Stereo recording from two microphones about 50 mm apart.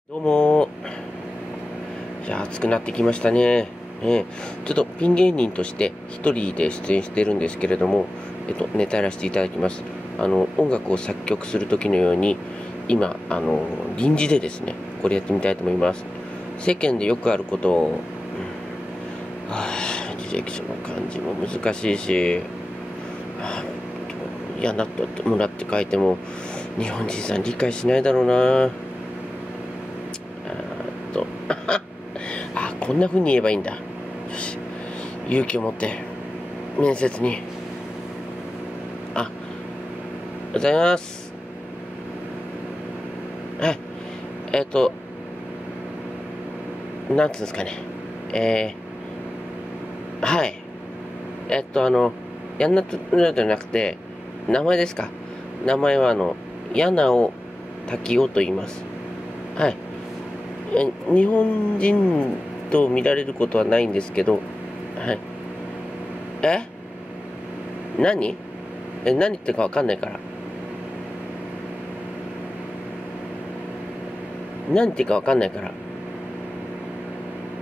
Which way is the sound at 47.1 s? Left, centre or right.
Centre.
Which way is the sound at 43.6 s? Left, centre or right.
Centre.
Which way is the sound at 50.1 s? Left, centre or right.
Centre.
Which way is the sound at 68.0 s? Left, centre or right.
Left.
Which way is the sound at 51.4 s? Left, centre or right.
Centre.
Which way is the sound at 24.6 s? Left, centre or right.
Centre.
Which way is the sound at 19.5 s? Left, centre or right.
Centre.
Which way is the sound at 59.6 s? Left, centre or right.
Centre.